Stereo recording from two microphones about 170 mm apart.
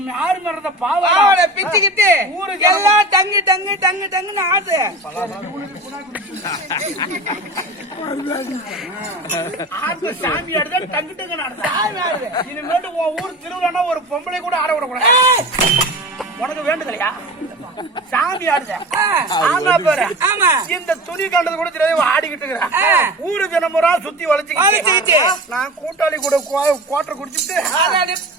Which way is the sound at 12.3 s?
25° left (ahead or behind).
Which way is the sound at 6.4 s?
20° left (ahead or behind).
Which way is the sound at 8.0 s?
30° left (ahead or behind).